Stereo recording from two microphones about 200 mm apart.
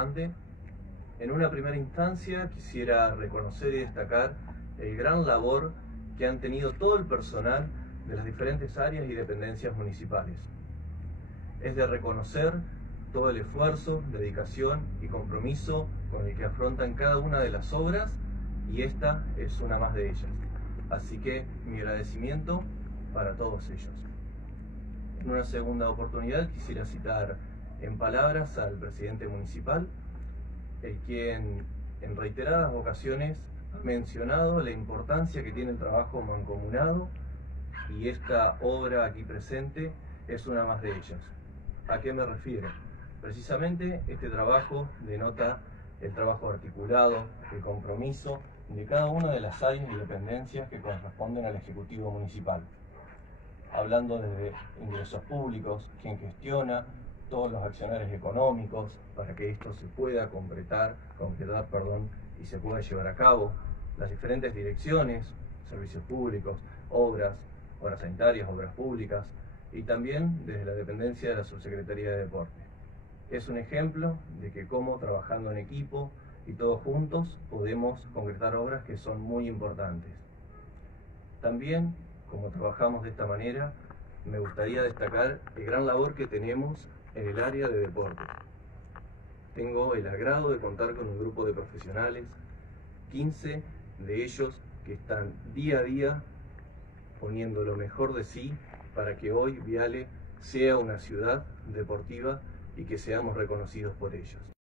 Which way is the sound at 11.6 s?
55° left (ahead or behind).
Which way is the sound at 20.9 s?
55° left (ahead or behind).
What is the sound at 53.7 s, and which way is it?
A man's voice, 35° left (ahead or behind).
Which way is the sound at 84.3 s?
55° left (ahead or behind).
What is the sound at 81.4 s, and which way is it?
Speech, 55° left (ahead or behind).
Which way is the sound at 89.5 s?
55° left (ahead or behind).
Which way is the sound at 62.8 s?
55° left (ahead or behind).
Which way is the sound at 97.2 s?
55° left (ahead or behind).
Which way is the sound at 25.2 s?
55° left (ahead or behind).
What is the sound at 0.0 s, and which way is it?
Speech, 55° left (ahead or behind).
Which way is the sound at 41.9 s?
55° left (ahead or behind).